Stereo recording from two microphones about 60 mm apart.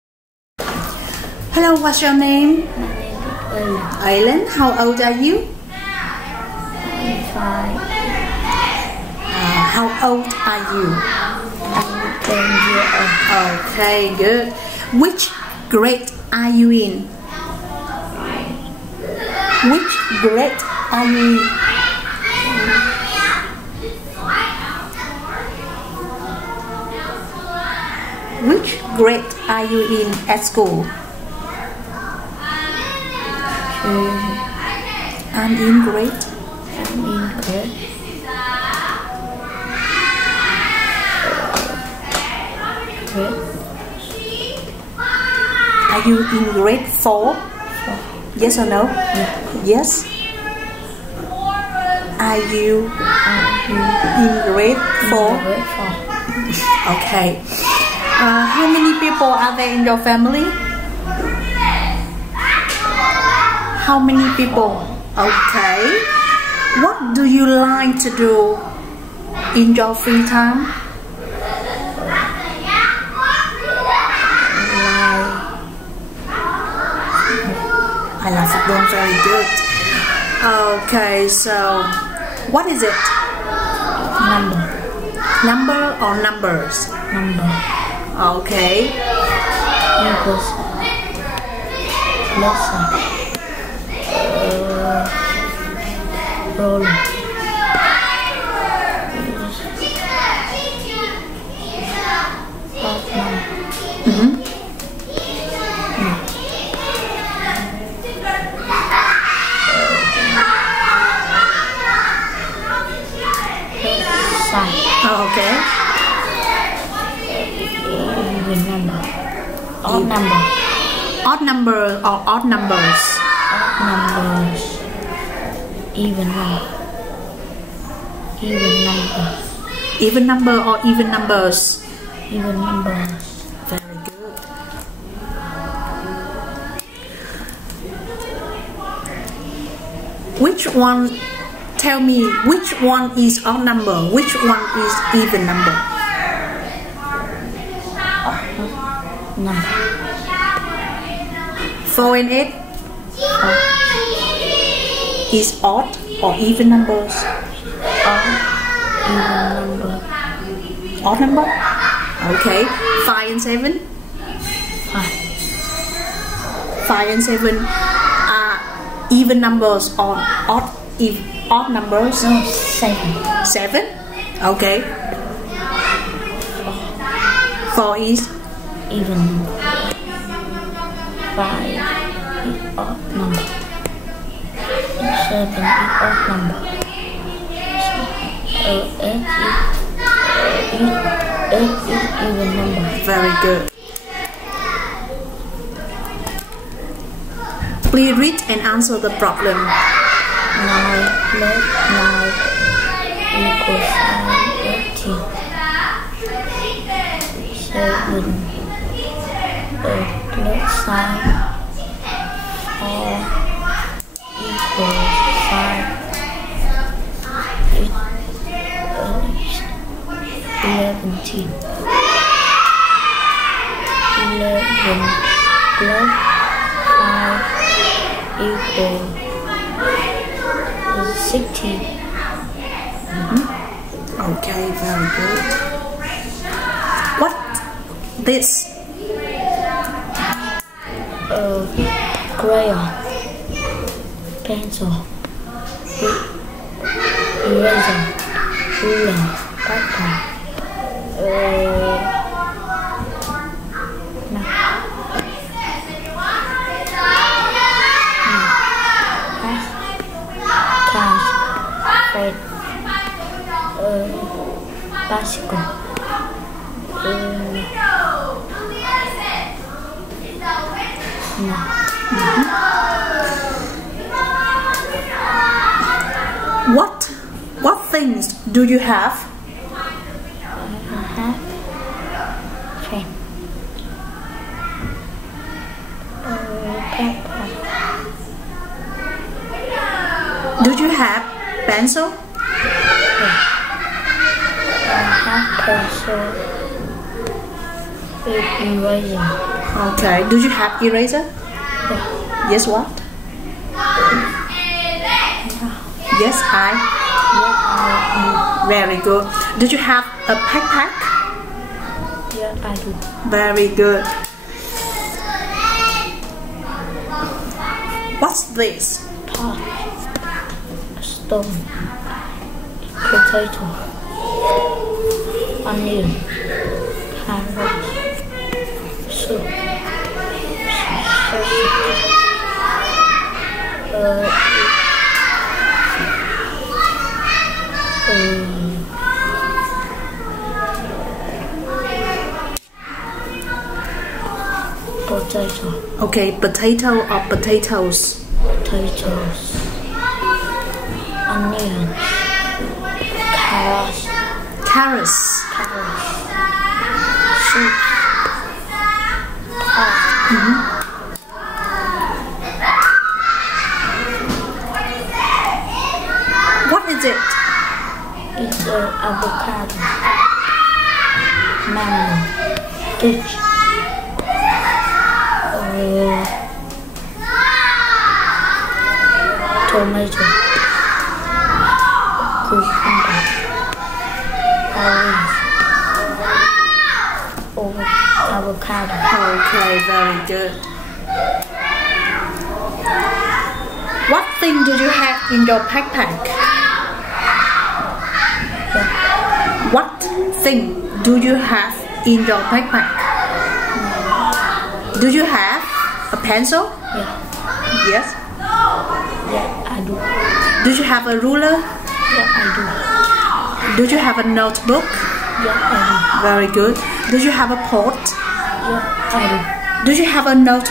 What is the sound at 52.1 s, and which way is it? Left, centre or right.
Speech, right.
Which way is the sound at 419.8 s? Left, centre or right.
Right.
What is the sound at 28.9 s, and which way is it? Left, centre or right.
A woman's voice, right.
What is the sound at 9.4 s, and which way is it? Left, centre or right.
Children playing, right.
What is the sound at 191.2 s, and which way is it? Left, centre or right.
Children playing, centre.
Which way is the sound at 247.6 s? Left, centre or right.
Centre.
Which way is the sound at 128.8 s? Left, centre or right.
Centre.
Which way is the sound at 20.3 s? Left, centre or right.
Right.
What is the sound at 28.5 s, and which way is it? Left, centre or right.
Music, right.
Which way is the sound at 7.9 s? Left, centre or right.
Centre.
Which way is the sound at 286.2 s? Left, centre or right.
Centre.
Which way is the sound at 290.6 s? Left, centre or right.
Right.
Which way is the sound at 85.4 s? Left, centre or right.
Right.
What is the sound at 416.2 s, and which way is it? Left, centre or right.
A woman's voice, right.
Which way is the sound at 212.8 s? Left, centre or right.
Centre.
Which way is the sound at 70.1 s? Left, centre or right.
Right.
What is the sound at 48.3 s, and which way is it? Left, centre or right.
A woman's voice, right.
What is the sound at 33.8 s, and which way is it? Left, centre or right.
Music, centre.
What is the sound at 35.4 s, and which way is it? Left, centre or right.
A woman's voice, right.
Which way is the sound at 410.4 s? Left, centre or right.
Right.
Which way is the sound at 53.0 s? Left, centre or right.
Centre.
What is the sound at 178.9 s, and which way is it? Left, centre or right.
Speech, centre.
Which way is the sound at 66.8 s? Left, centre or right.
Right.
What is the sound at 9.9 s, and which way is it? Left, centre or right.
A woman's voice, right.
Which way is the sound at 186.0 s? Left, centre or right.
Centre.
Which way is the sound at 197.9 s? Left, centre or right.
Right.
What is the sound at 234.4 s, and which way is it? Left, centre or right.
Speech, right.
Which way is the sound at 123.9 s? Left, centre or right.
Centre.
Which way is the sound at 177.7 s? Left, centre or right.
Right.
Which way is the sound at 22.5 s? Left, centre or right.
Centre.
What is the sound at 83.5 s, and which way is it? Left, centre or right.
Children playing, centre.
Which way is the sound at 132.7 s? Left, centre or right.
Centre.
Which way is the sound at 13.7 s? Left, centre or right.
Right.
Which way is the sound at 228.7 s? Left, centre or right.
Centre.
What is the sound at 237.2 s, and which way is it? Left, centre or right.
A woman's voice, right.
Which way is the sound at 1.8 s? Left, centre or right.
Right.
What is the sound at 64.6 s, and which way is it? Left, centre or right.
A woman's voice, right.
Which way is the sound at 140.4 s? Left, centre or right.
Right.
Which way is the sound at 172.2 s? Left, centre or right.
Centre.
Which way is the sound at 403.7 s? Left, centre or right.
Centre.